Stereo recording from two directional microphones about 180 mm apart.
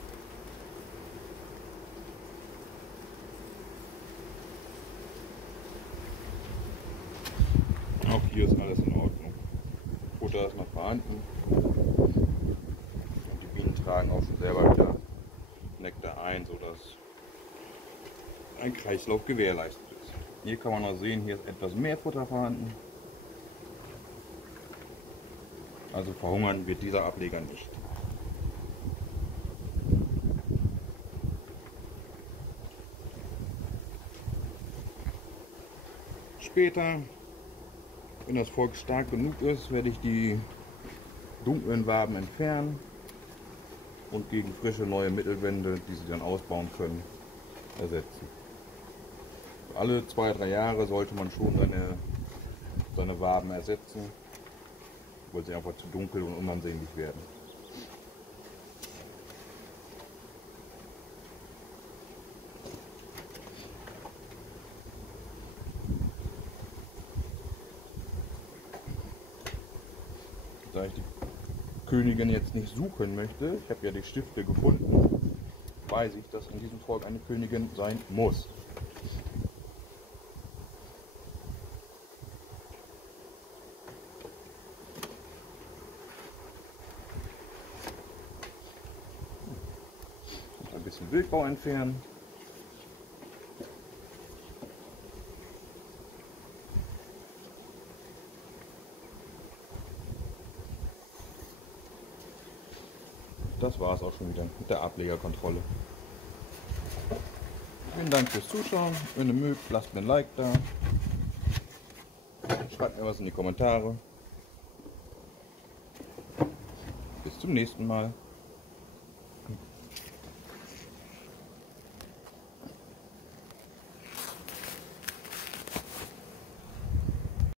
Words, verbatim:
Auch hier ist alles in Ordnung. Futter ist noch vorhanden. Und die Bienen tragen auch schon selber wieder Nektar ein, sodass ein Kreislauf gewährleistet ist. Hier kann man noch sehen, hier ist etwas mehr Futter vorhanden. Also verhungern wird dieser Ableger nicht. Später, wenn das Volk stark genug ist, werde ich die dunklen Waben entfernen und gegen frische neue Mittelwände, die sie dann ausbauen können, ersetzen. Alle zwei, drei Jahre sollte man schon seine, seine Waben ersetzen, weil sie einfach zu dunkel und unansehnlich werden. Da ich die Königin jetzt nicht suchen möchte, ich habe ja die Stifte gefunden, weiß ich, dass in diesem Volk eine Königin sein muss. Ein bisschen Wildbau entfernen. Das war es auch schon wieder mit der Ablegerkontrolle. Vielen Dank fürs Zuschauen. Wenn ihr mögt, lasst mir ein Like da. Schreibt mir was in die Kommentare. Bis zum nächsten Mal.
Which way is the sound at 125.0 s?
60° left (ahead or behind).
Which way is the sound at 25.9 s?
30° left (ahead or behind).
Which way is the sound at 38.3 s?
50° left (ahead or behind).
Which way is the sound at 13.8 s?
20° left (ahead or behind).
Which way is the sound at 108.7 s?
35° left (ahead or behind).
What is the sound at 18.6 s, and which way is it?
Speech, 45° left (ahead or behind).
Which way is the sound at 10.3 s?
35° left (ahead or behind).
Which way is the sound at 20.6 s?
25° left (ahead or behind).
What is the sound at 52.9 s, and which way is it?
Speech, 30° left (ahead or behind).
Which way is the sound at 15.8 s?
35° left (ahead or behind).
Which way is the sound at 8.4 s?
50° left (ahead or behind).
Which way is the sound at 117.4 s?
35° left (ahead or behind).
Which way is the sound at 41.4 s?
25° left (ahead or behind).